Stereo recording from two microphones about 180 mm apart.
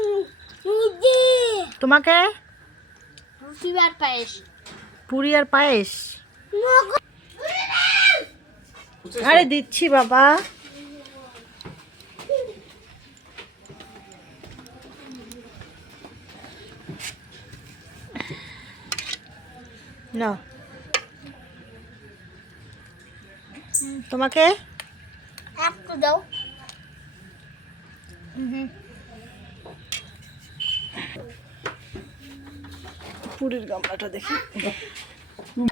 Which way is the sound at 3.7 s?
25° left (ahead or behind).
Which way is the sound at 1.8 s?
10° left (ahead or behind).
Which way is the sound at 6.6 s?
25° left (ahead or behind).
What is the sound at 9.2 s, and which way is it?
A woman's voice, centre (ahead or behind).